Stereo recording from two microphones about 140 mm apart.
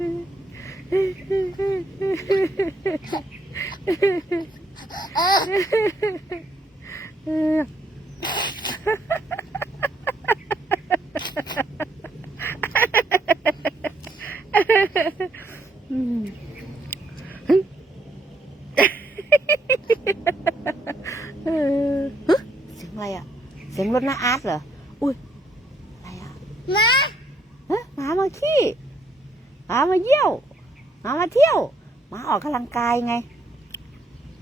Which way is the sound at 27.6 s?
20° left (ahead or behind).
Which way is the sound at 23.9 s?
20° left (ahead or behind).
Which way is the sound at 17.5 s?
5° left (ahead or behind).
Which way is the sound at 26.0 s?
20° left (ahead or behind).